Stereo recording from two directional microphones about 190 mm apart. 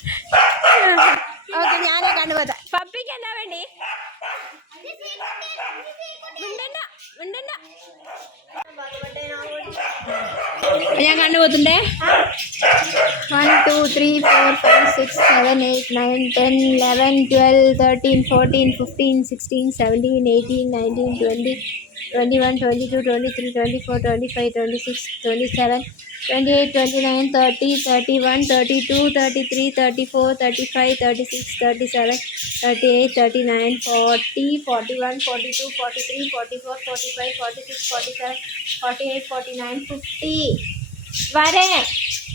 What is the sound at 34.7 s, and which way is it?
Speech, 10° left (ahead or behind).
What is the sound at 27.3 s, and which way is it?
Speech, 50° left (ahead or behind).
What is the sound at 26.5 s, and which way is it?
Speech, 10° left (ahead or behind).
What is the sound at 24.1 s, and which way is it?
Speech, 5° left (ahead or behind).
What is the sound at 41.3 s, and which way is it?
Speech, 5° right (ahead or behind).